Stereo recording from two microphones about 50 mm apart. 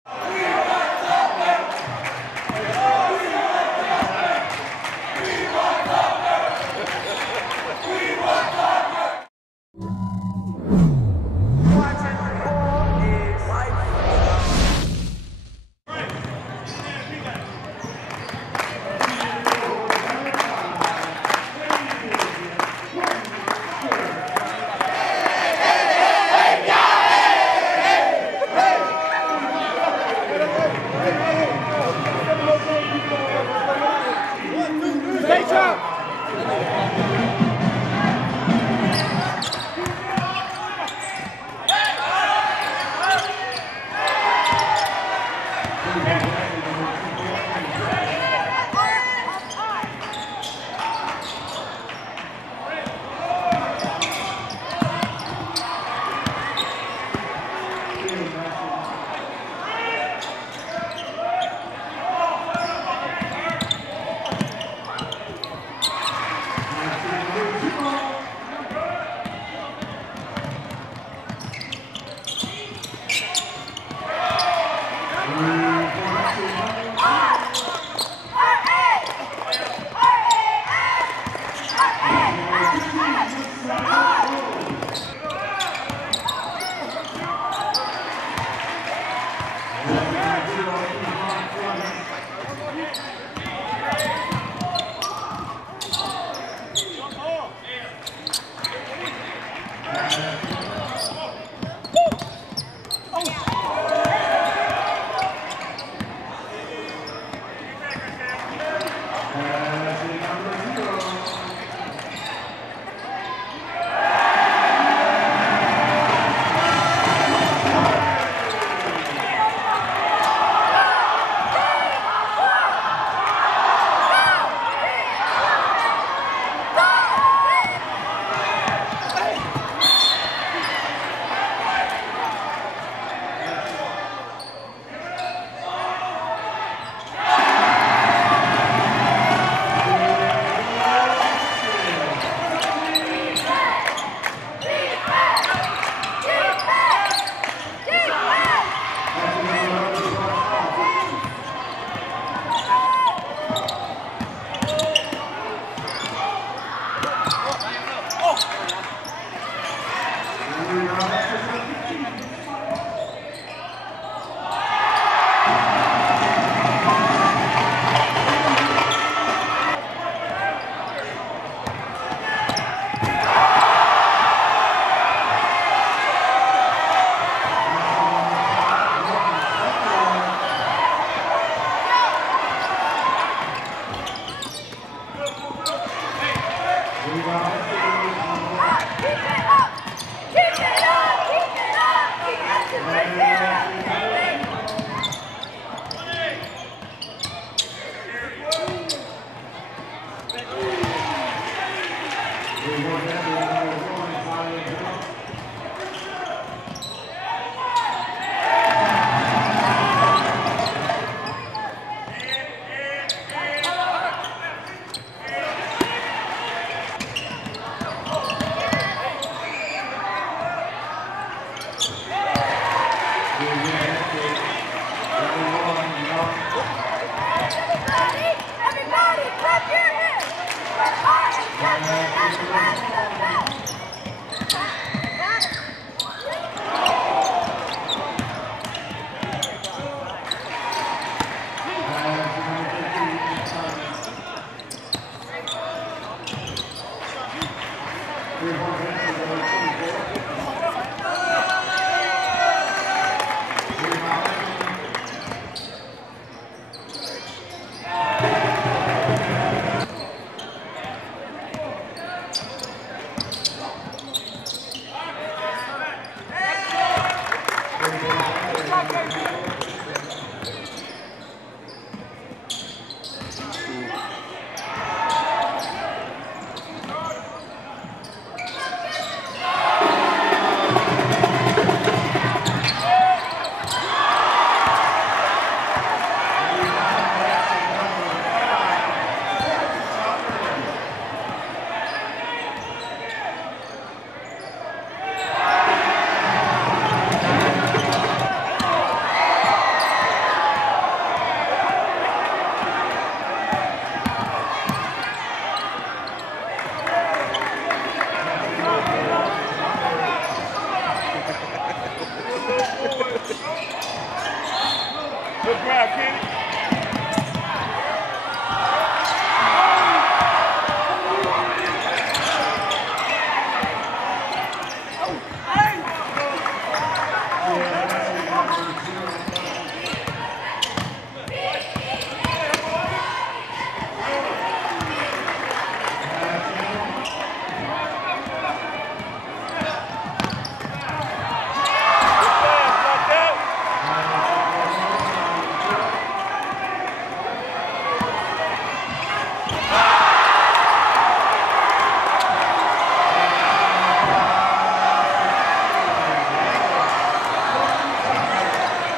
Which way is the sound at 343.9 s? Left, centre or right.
Right.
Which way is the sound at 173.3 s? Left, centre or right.
Left.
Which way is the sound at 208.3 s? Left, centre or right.
Left.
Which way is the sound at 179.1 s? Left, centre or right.
Centre.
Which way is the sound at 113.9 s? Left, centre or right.
Left.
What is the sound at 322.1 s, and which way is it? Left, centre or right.
Basketball bounce, centre.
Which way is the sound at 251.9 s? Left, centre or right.
Left.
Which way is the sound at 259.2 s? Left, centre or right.
Right.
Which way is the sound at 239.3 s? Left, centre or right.
Centre.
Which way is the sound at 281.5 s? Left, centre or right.
Right.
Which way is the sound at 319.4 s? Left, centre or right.
Right.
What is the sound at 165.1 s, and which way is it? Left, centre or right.
Music, centre.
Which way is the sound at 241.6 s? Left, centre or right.
Centre.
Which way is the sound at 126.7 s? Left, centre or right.
Left.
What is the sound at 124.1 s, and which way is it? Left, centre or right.
Basketball bounce, left.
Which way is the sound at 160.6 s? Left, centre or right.
Centre.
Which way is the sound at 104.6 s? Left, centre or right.
Centre.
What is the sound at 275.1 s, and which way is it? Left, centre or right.
Basketball bounce, centre.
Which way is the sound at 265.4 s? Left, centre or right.
Left.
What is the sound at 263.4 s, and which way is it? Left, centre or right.
Basketball bounce, left.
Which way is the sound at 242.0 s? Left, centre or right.
Centre.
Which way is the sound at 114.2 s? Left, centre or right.
Centre.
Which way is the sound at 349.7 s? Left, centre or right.
Centre.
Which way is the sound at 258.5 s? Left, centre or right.
Right.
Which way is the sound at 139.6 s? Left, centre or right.
Left.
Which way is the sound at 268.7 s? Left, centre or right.
Left.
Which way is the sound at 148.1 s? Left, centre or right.
Left.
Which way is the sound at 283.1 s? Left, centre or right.
Centre.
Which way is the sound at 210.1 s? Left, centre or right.
Centre.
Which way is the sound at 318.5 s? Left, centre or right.
Right.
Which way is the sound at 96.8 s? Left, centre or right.
Centre.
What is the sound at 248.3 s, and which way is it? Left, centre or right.
Run, centre.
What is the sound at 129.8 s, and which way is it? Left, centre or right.
Squawk, left.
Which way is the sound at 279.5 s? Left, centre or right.
Centre.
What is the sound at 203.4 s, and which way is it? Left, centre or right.
Basketball bounce, centre.